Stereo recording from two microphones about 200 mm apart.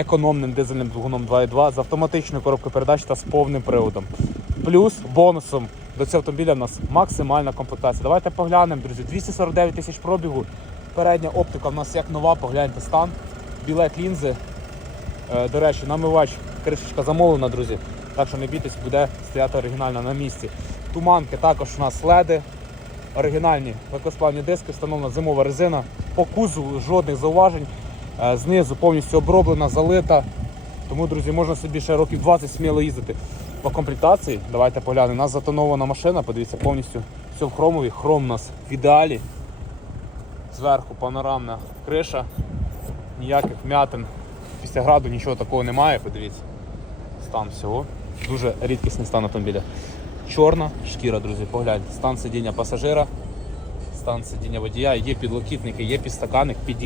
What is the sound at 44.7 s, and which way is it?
Speech, 45° right (ahead or behind).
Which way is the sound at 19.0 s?
35° right (ahead or behind).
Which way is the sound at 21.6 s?
45° right (ahead or behind).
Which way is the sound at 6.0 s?
40° right (ahead or behind).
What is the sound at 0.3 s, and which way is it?
Speech, 35° right (ahead or behind).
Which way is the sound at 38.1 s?
35° right (ahead or behind).